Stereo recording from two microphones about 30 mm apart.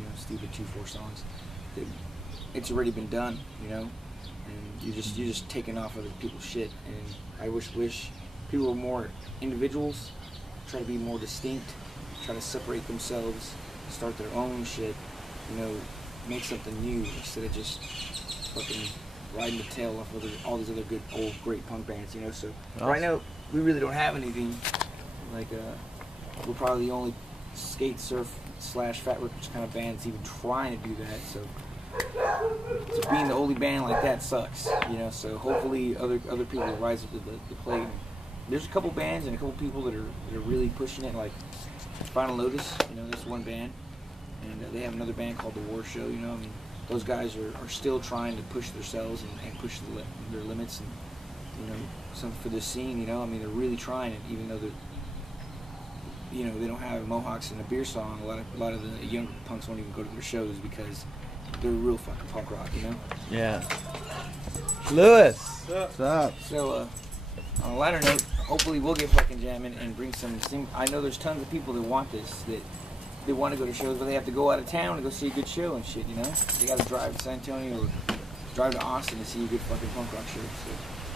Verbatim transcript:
you know, stupid two four songs. It, it's already been done, you know, and you just you're just taking off other people's shit. And I wish wish people were more individuals, try to be more distinct, try to separate themselves, start their own shit, you know, make something new instead of just fucking riding the tail off of all these other good old great punk bands, you know. So awesome. Right now we really don't have anything. Like uh, we're probably the only skate surf slash fat records kind of bands even trying to do that. So, so being the only band like that sucks, you know. So hopefully other other people will rise up to the, the plate. There's a couple bands and a couple people that are that are really pushing it, like Final Lotus, you know, that's one band, and uh, they have another band called The War Show, you know. I mean, those guys are, are still trying to push themselves and, and push the li their limits, and you know, some for this scene, you know. I mean, they're really trying it, even though they're, you know, they don't have Mohawks and a beer song. A lot of a lot of the younger punks won't even go to their shows because they're real fucking punk rock, you know. Yeah. Lewis, what's up? So, uh, on a lighter note, hopefully we'll get fucking jamming and bring some. I know there's tons of people that want this, that they want to go to shows, but they have to go out of town to go see a good show and shit, you know. They got to drive to San Antonio or drive to Austin to see a good fucking punk rock show. So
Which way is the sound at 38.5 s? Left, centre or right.
Centre.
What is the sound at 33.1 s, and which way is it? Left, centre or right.
Speech, right.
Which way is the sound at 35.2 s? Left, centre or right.
Right.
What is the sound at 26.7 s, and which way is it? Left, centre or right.
Speech, right.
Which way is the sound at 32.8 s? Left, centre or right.
Centre.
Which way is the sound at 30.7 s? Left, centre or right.
Centre.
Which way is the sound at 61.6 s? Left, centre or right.
Centre.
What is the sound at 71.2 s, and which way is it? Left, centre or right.
Speech, right.